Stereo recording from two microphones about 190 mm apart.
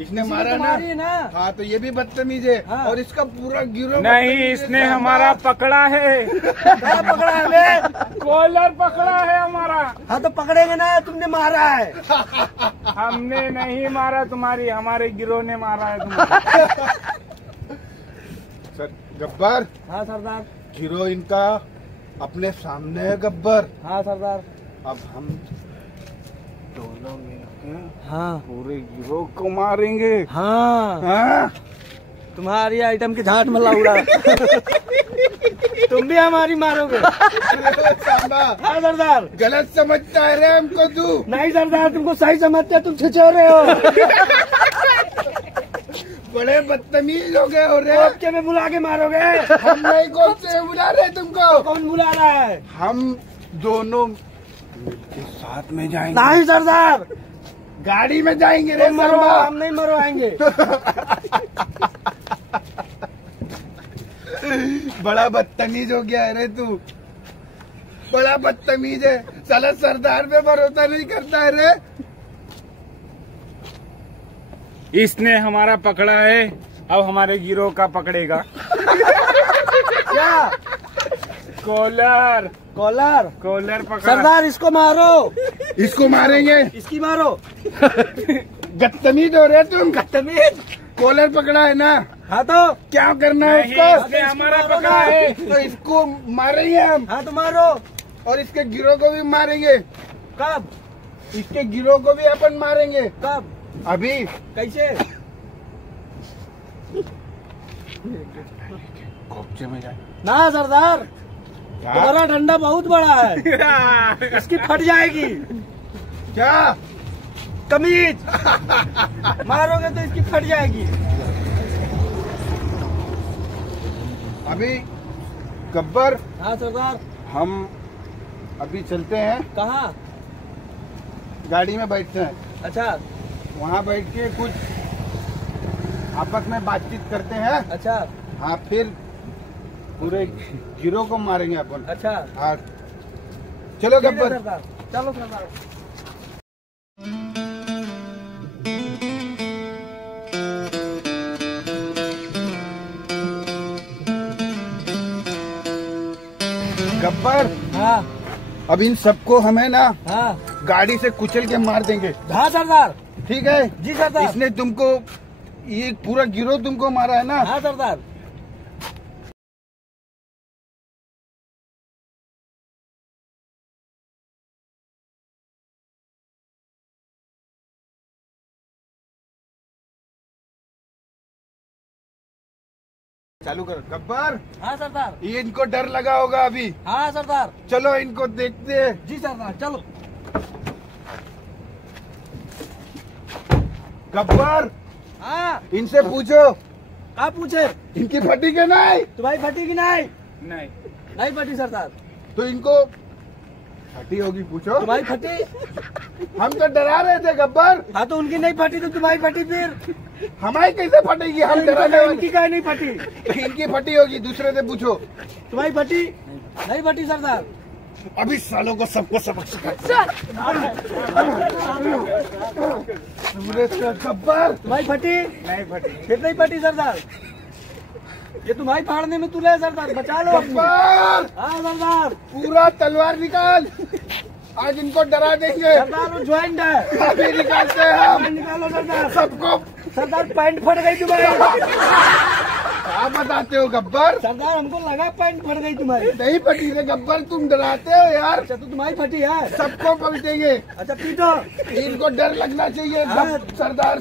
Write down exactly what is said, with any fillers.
इसने मारा ना, ना हाँ तो ये भी बदतमीज है। हाँ। और इसका पूरा गिरोह नहीं, इसने हमारा पकड़ा है। क्या पकड़ा है? कॉलर पकड़ा है हमारा। हाँ तो पकड़ेंगे ना, तुमने मारा है। हमने नहीं मारा तुम्हारी, हमारे गिरोह ने मारा है तुम्हारी। सर गब्बर। हाँ सरदार। गिरोह इनका अपने सामने है गब्बर। हाँ सरदार। अब हम दोनों मिलकर हाँ पूरे गिरोह को मारेंगे। हाँ, हाँ? तुम्हारी आइटम की झाट मल्ला उड़ा। तुम भी हमारी मारोगे। हाँ सरदार। गलत समझता है रे हमको तू। नहीं सरदार, तुमको सही समझते, तुम छिछोरे हो। बड़े बदतमीज हो गए हो रे। कोफ्ते में बुला के मारोगे। हम नहीं कोफ्ते में बुला रहे तुमको। तो कौन बुला रहा है? हम दोनों मिलके साथ में जाएंगे। नहीं सरदार, गाड़ी में जाएंगे रे। मरो, हम नहीं मरवाएंगे। बड़ा बदतमीज हो गया है रे तू, बड़ा बदतमीज है साला। सरदार पे भरोसा नहीं करता है रे। इसने हमारा पकड़ा है, अब हमारे गिरोह का पकड़ेगा। क्या? कॉलर कॉलर कॉलर पकड़ा। सरदार इसको मारो। इसको मारेंगे। इसकी मारो। बदतमीज हो रहे तुम। बदतमीज। कॉलर पकड़ा है ना? हाँ तो क्या करना है उसको? इसने हमारा पकड़ा है तो इसको मारेंगे हम। हाँ तो मारो। और इसके गिरोह को भी मारेंगे। कब? इसके गिरोह को भी अपन मारेंगे। कब? अभी। कैसे? कोफ्ते में जाए ना सरदार, तुम्हारा डंडा बहुत बड़ा है। इसकी फट जाएगी। क्या? कमीज। मारोगे तो इसकी फट जाएगी। अभी गब्बर। हाँ सरदार। हम अभी चलते हैं। कहाँ? गाड़ी में बैठते हैं। अच्छा। वहाँ बैठ के कुछ आपस में बातचीत करते हैं। अच्छा। हाँ फिर पूरे गिरोह को मारेंगे अपन। अच्छा। हाँ चलो गब्बर। चलो सरदार। गब्बर। हाँ। अब इन सबको हमें ना हाँ गाड़ी से कुचल के मार देंगे। हाँ सरदार। ठीक है जी सरदार। इसने तुमको, ये पूरा गिरोह तुमको मारा है ना? हाँ सरदार। चालू करो गब्बर। हाँ सरदार। ये इनको डर लगा होगा अभी। हाँ सरदार। चलो इनको देखते हैं। जी सरदार चलो। गब्बर। हाँ इनसे पूछो। क्या पूछे? इनकी फटी के नहीं? तुम्हारी फटी की नहीं? नहीं नहीं फटी सरदार। तो इनको फटी होगी, पूछो। तुम्हारी फटी? हम तो डरा रहे थे गब्बर। हाँ तो उनकी नहीं फटी तो तुम्हारी फटी फिर? हमारी कैसे फटेगी? हम डरा रहे। इनकी क्या नहीं फटी? इनकी फटी होगी, दूसरे से पूछो। तुम्हारी फटी? नहीं फटी सरदार। अभी सालों को सबको सबक सिखा। गब्बर तुम्हारी फटी? नहीं फटी। फिर नहीं फटी सरदार। ये तुम्हारी फाड़ने में तुले सरदार, बचा लो। गब्बर। हाँ सरदार। पूरा तलवार निकाल, आज इनको डरा देंगे। सरदार वो ज्वाइंट है। अभी निकालते हैं हम। निकालो सरदार। सबको। सरदार पैंट फट गई तुम्हारी। आप बताते हो गब्बर? सरदार हमको लगा पैंट फट गई तुम्हारी। नहीं फटी रे गब्बर, तुम डराते हो यार। अच्छा तो तुम्हारी फटी है। सबको पलटेंगे। अच्छा पीटो, इनको डर लगना चाहिए। सरदार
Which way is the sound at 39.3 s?
60° left (ahead or behind).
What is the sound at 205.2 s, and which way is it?
Speech, 20° left (ahead or behind).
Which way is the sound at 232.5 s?
15° left (ahead or behind).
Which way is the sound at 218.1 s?
40° left (ahead or behind).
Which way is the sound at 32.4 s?
Centre (ahead or behind).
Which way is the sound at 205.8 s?
5° left (ahead or behind).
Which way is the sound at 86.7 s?
Centre (ahead or behind).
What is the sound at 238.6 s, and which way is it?
Speech, 15° right (ahead or behind).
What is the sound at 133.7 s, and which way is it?
Speech, 35° left (ahead or behind).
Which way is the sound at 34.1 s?
65° right (ahead or behind).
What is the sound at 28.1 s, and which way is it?
Speech, centre (ahead or behind).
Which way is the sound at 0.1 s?
55° left (ahead or behind).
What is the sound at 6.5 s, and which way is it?
A man's voice, 5° left (ahead or behind).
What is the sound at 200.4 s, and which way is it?
Speech, 10° left (ahead or behind).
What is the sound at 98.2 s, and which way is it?
Speech, 50° left (ahead or behind).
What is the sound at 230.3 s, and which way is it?
A man's voice, 10° left (ahead or behind).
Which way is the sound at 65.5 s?
40° left (ahead or behind).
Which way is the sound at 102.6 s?
25° left (ahead or behind).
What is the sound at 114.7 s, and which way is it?
A man's voice, centre (ahead or behind).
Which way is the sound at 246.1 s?
15° left (ahead or behind).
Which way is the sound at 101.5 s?
40° left (ahead or behind).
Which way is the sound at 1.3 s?
65° left (ahead or behind).